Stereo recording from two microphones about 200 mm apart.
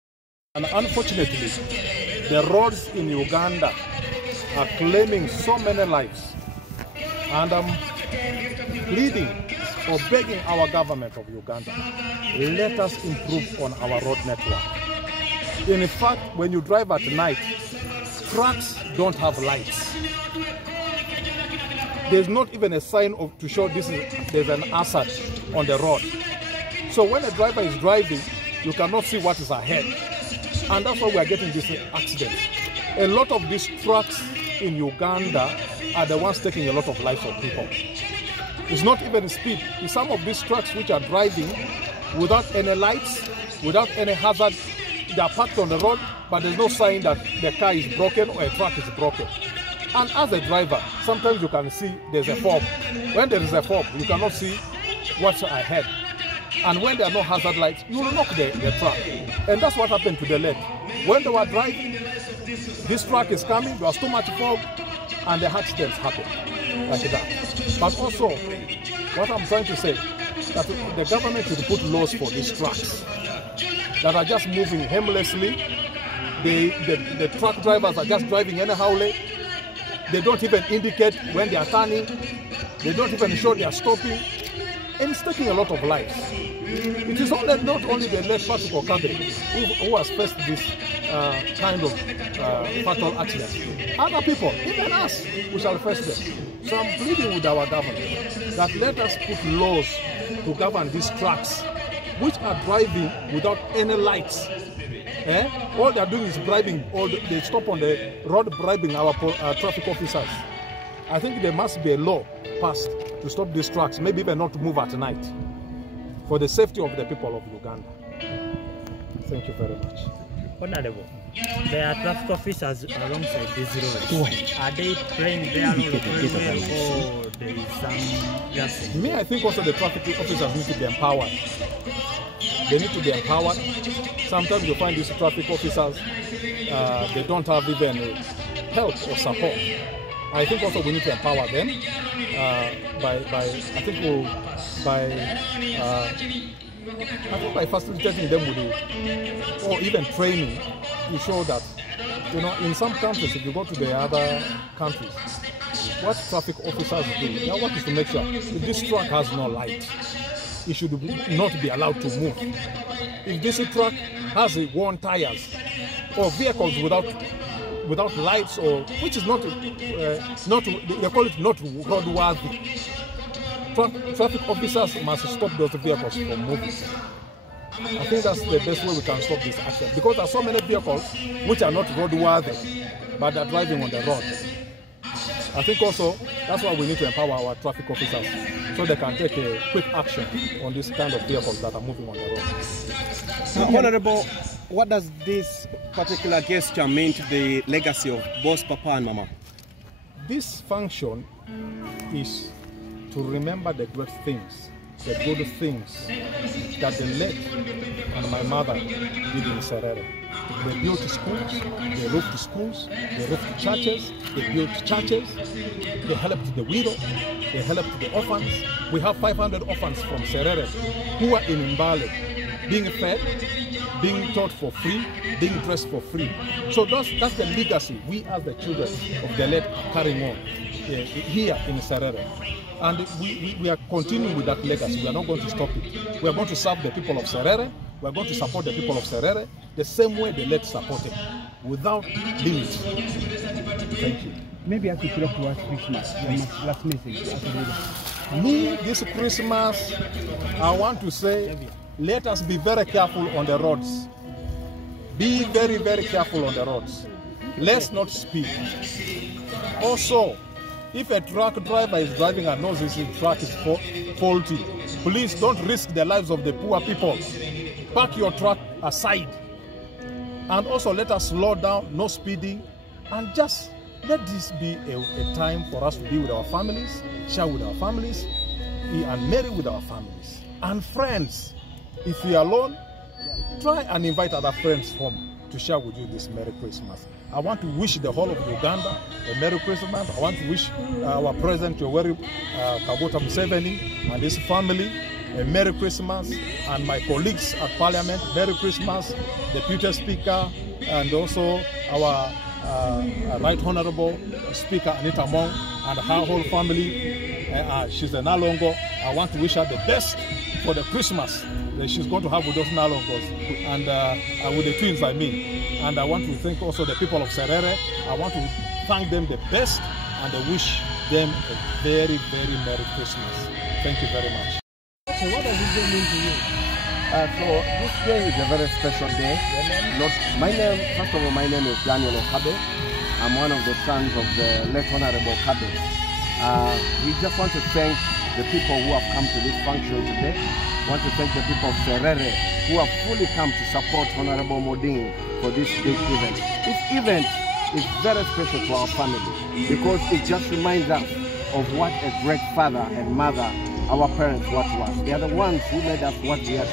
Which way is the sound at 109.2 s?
60° right (ahead or behind).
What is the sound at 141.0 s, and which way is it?
Speech, 30° right (ahead or behind).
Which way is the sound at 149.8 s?
30° right (ahead or behind).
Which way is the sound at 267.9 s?
25° right (ahead or behind).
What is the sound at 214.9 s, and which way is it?
Speech, 30° right (ahead or behind).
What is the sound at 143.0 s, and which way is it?
A man's voice, 30° right (ahead or behind).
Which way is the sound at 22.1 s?
25° right (ahead or behind).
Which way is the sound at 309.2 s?
35° right (ahead or behind).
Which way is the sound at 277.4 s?
15° right (ahead or behind).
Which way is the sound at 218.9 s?
30° right (ahead or behind).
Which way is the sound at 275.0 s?
40° right (ahead or behind).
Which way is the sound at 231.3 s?
30° right (ahead or behind).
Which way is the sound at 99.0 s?
60° right (ahead or behind).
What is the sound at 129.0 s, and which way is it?
Speech, 30° right (ahead or behind).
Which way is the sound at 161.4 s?
30° right (ahead or behind).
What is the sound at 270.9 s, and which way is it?
Music, 30° right (ahead or behind).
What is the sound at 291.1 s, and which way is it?
A man's voice, 20° right (ahead or behind).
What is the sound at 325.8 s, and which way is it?
Speech, 50° right (ahead or behind).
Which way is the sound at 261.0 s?
30° right (ahead or behind).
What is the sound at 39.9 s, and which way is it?
Speech, 30° right (ahead or behind).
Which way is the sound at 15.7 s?
25° right (ahead or behind).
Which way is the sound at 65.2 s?
30° right (ahead or behind).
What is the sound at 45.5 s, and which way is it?
Speech, 35° right (ahead or behind).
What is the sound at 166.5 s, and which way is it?
Speech, 30° right (ahead or behind).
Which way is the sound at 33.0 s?
20° right (ahead or behind).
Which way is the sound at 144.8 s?
30° right (ahead or behind).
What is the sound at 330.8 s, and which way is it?
Speech, 55° right (ahead or behind).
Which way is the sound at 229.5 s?
35° right (ahead or behind).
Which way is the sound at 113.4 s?
30° right (ahead or behind).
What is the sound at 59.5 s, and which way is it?
Speech, 20° right (ahead or behind).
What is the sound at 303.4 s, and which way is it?
Speech, 30° right (ahead or behind).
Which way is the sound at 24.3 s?
20° right (ahead or behind).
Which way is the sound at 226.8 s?
30° right (ahead or behind).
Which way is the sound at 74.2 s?
55° right (ahead or behind).